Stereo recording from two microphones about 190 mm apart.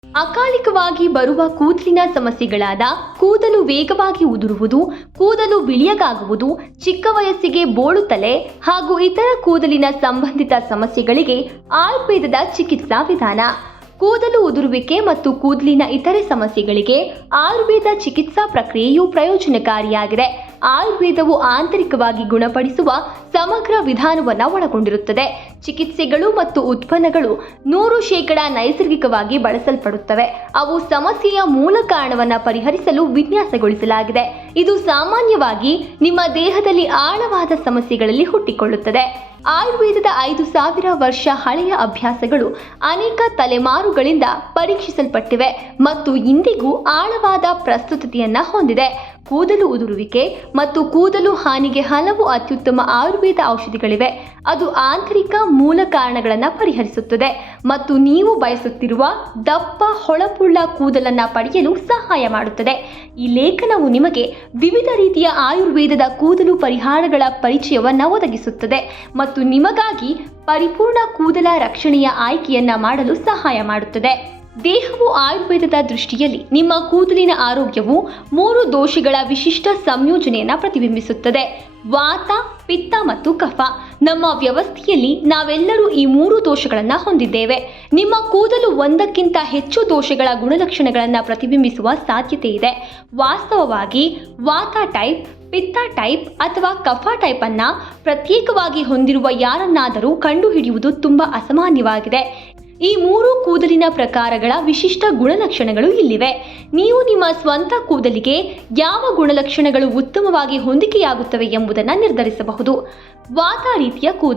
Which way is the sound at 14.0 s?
Centre (ahead or behind).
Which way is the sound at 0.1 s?
Centre (ahead or behind).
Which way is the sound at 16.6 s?
30° right (ahead or behind).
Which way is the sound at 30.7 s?
5° right (ahead or behind).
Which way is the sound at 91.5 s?
Centre (ahead or behind).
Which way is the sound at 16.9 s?
15° right (ahead or behind).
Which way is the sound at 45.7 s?
5° left (ahead or behind).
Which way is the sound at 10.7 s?
15° right (ahead or behind).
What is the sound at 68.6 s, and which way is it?
A woman's voice, centre (ahead or behind).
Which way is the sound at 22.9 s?
Centre (ahead or behind).